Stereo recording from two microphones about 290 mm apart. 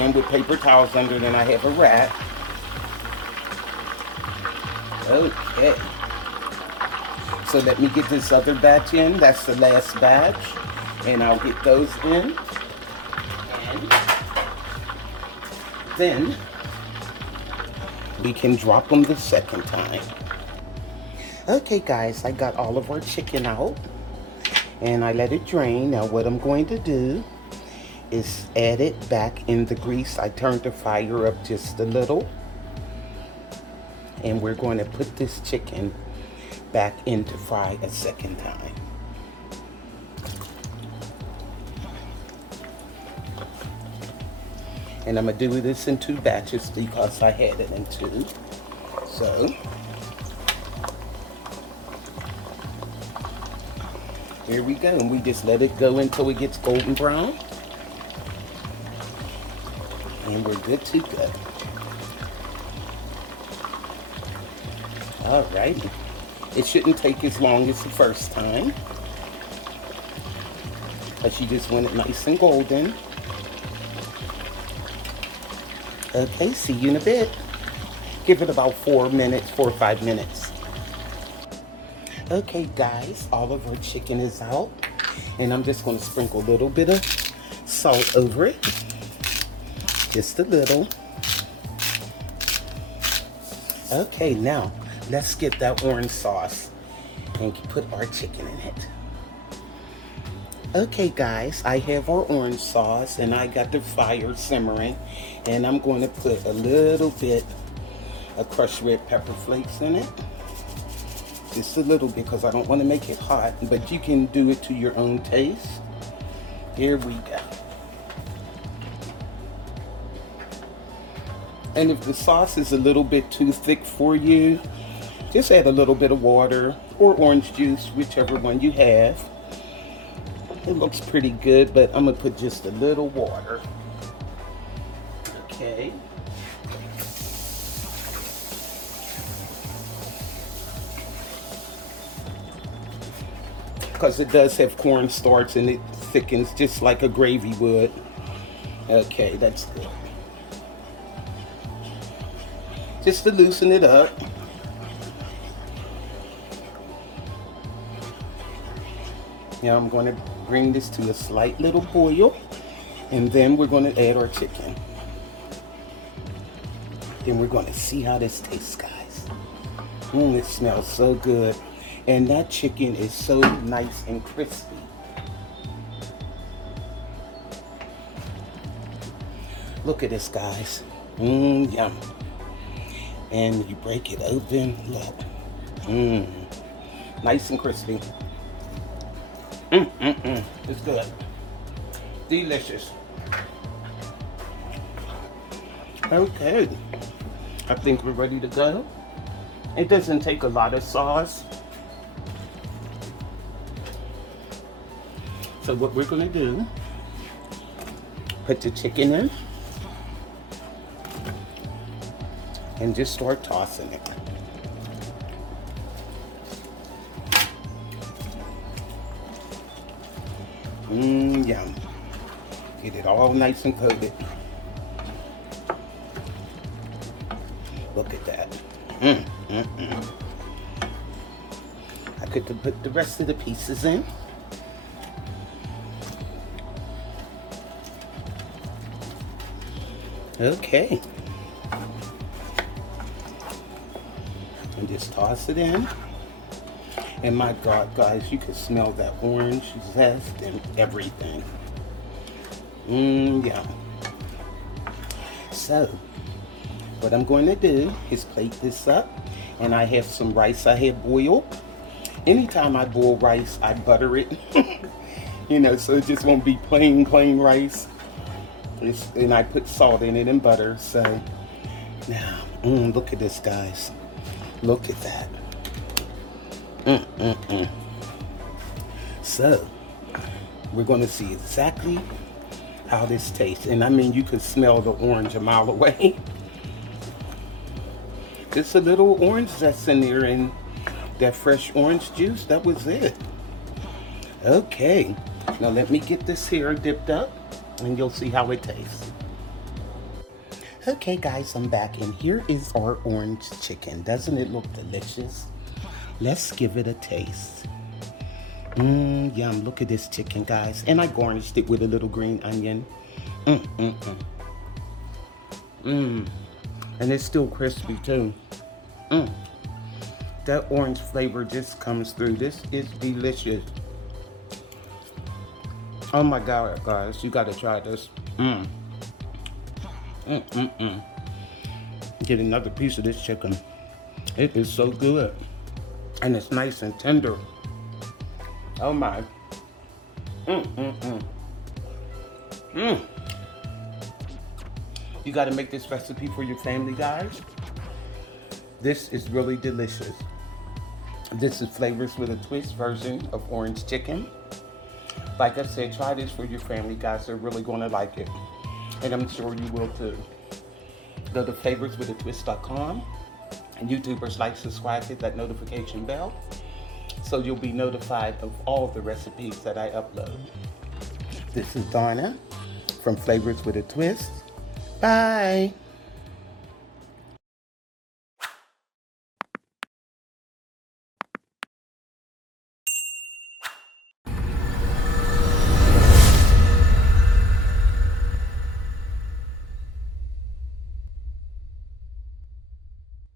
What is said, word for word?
And with paper towels under, then I have a rat. Okay. So let me get this other batch in. That's the last batch. And I'll get those in. And then we can drop them the second time. Okay guys, I got all of our chicken out. And I let it drain. Now what I'm going to do is add it back in the grease. I turned the fire up just a little. And we're going to put this chicken back in to fry a second time. And I'm going to do this in two batches because I had it in two. So, here we go. And we just let it go until it gets golden brown. And we're good to go. Alrighty. It shouldn't take as long as the first time. But you just want it nice and golden. Okay, see you in a bit. Give it about four minutes, four or five minutes. Okay guys, all of our chicken is out. And I'm just going to sprinkle a little bit of salt over it. Just a little. Okay, now let's get that orange sauce and put our chicken in it. Okay guys, I have our orange sauce and I got the fire simmering, and I'm going to put a little bit of crushed red pepper flakes in it. Just a little bit because I don't want to make it hot, but you can do it to your own taste. Here we go. And if the sauce is a little bit too thick for you, just add a little bit of water or orange juice, whichever one you have. It looks pretty good, but I'm going to put just a little water. Okay. Because it does have cornstarch and it thickens just like a gravy would. Okay, that's good. Just to loosen it up. Now I'm going to bring this to a slight little boil, and then we're going to add our chicken. Then we're going to see how this tastes, guys. Mmm, it smells so good. And that chicken is so nice and crispy. Look at this, guys. Mmm, yum. And you break it open, look. Mmm, nice and crispy. Mmm, mmm, mmm. It's good. Delicious. Okay. I think we're ready to go. It doesn't take a lot of sauce. So what we're going to do, put the chicken in and just start tossing it. Mmm, yum. Get it all nice and coated. Look at that. Mm, mm, mm. I could put the rest of the pieces in. Okay. And just toss it in. And my God, guys, you can smell that orange zest and everything. Mmm, yum. So, what I'm going to do is plate this up. And I have some rice I have boiled. Anytime I boil rice, I butter it. You know, so it just won't be plain, plain rice. It's, and I put salt in it and butter. So, now, mm, look at this, guys. Look at that. Mm, mm, mm. So, we're going to see exactly how this tastes. And I mean, you can smell the orange a mile away. Just a little orange zest in there and that fresh orange juice. That was it. Okay. Now let me get this here dipped up and you'll see how it tastes. Okay guys, I'm back and here is our orange chicken. Doesn't it look delicious? Let's give it a taste. Mmm, yum. Look at this chicken, guys. And I garnished it with a little green onion. Mmm, mmm, mmm. Mmm. And it's still crispy, too. Mmm. That orange flavor just comes through. This is delicious. Oh, my God, guys. You got to try this. Mmm. Mmm, mmm, mmm. Get another piece of this chicken. It is so good. And it's nice and tender. Oh my. Mmm, mmm, mmm. Mmm. You gotta make this recipe for your family, guys. This is really delicious. This is Flavors with a Twist version of orange chicken. Like I said, try this for your family, guys. They're really gonna like it. And I'm sure you will too. Go to flavors with a twist dot com. And YouTubers, like, subscribe, hit that notification bell so you'll be notified of all the recipes that I upload. This is Donna from Flavors with a Twist. Bye.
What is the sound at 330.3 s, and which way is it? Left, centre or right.
Speech, left.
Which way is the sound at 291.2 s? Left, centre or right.
Left.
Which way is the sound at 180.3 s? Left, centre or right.
Centre.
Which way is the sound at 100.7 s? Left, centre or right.
Centre.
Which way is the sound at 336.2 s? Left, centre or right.
Centre.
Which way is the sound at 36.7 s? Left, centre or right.
Centre.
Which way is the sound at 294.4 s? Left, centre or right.
Left.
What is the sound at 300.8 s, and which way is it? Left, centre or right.
Speech, centre.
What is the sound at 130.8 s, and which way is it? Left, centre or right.
Speech, left.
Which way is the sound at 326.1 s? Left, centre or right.
Centre.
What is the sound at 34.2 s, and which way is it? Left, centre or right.
Speech, centre.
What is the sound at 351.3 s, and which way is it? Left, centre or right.
Speech, centre.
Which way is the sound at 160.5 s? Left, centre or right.
Left.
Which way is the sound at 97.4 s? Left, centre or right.
Centre.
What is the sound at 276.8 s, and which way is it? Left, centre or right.
Music, centre.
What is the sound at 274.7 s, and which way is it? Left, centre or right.
Speech, centre.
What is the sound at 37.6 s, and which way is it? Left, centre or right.
Speech, left.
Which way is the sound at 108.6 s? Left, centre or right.
Left.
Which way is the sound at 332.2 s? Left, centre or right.
Left.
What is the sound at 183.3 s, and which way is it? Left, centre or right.
Speech, left.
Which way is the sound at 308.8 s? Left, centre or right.
Left.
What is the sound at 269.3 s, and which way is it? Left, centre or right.
Speech, left.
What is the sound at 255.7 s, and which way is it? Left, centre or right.
Speech, left.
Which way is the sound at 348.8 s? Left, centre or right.
Centre.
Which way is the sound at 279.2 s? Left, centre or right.
Left.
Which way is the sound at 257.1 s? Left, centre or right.
Left.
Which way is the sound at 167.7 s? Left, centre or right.
Left.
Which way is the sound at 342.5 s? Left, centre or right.
Centre.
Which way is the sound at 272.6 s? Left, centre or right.
Left.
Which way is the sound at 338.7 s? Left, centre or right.
Centre.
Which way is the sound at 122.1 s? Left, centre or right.
Left.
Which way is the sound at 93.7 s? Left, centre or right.
Centre.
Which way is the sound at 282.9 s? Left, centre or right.
Left.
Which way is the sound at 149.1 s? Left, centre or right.
Left.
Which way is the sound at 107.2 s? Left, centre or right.
Left.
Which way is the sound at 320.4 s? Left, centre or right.
Centre.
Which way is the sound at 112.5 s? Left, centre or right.
Left.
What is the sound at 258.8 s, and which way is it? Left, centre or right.
Speech, left.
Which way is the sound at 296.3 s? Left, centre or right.
Centre.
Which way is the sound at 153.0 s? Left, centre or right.
Left.